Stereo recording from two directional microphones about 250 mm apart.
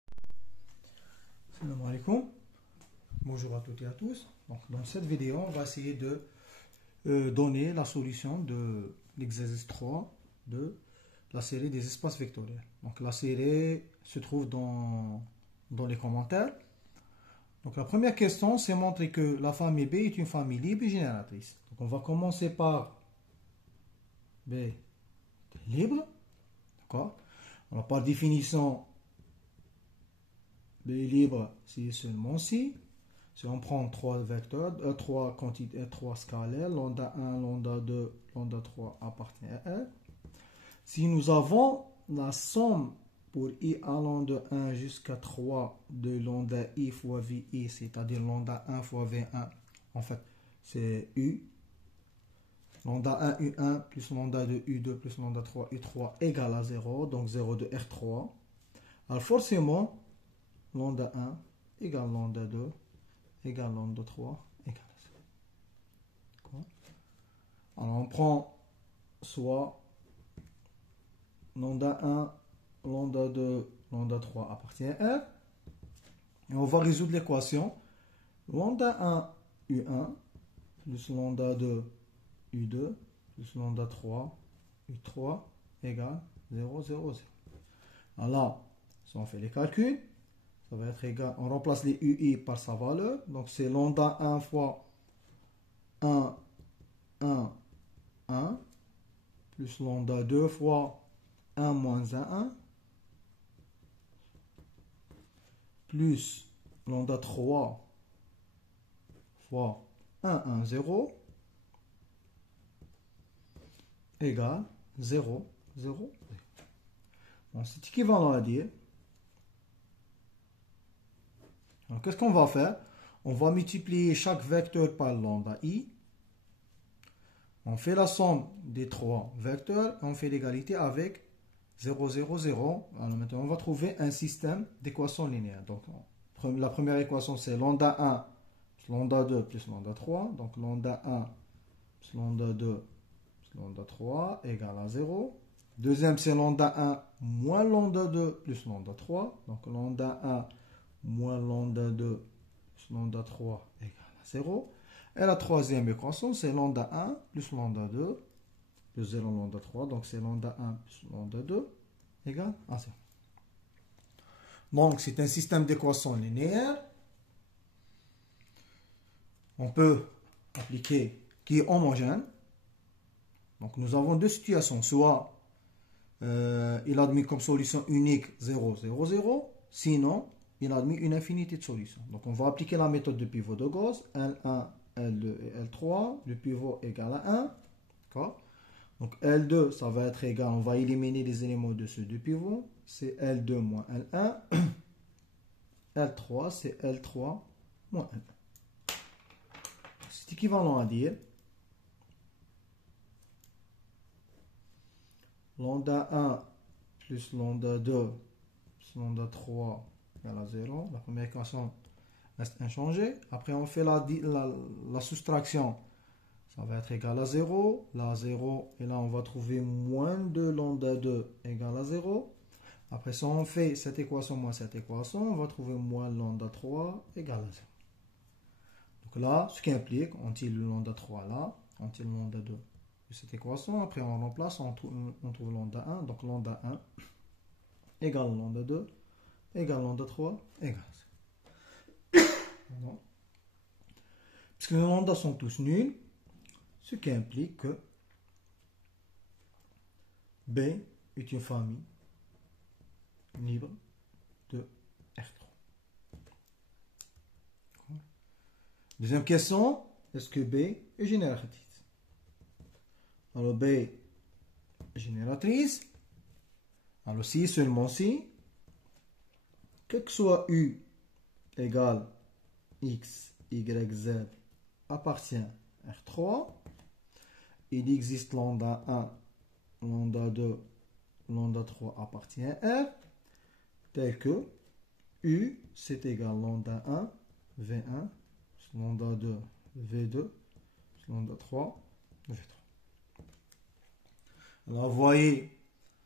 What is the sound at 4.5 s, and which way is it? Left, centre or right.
Speech, left.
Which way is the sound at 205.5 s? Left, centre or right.
Left.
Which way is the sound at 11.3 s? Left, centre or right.
Left.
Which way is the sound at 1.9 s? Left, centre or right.
Left.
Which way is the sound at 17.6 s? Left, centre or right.
Left.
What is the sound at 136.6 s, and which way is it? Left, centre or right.
Speech, left.